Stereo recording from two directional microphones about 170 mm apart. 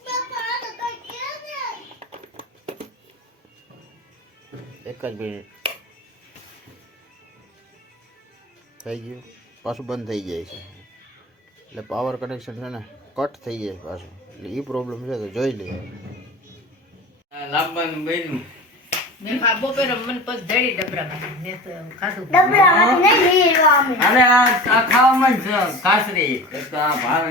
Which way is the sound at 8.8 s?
5° right (ahead or behind).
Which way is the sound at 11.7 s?
Centre (ahead or behind).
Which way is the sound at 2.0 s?
40° right (ahead or behind).